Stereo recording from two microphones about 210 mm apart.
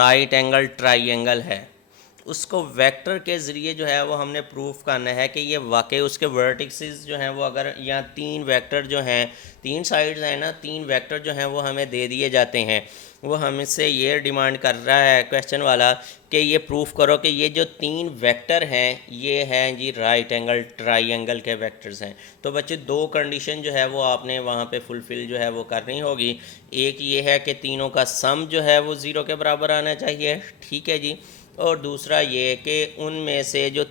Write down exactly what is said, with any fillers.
Right angle triangle है, उसको vector के ज़रिए जो है वो हमने प्रूफ करना है कि ये वाकई उसके वर्टिसेस जो हैं वो, अगर यहाँ तीन वेक्टर जो हैं, तीन साइड्स हैं ना, तीन वेक्टर जो हैं वो हमें दे दिए जाते हैं, वो हमसे ये डिमांड कर रहा है क्वेश्चन वाला कि ये प्रूफ करो कि ये जो तीन वेक्टर हैं ये हैं जी राइट एंगल ट्राइंगल के वेक्टर्स हैं। तो बच्चे दो कंडीशन जो है वो आपने वहाँ पे फुलफ़िल जो है वो करनी होगी। एक ये है कि तीनों का सम जो है वो ज़ीरो के बराबर आना चाहिए, ठीक है जी, और दूसरा ये कि उनमें से जो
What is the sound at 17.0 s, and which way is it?
Speech, 35° left (ahead or behind).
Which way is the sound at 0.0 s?
45° left (ahead or behind).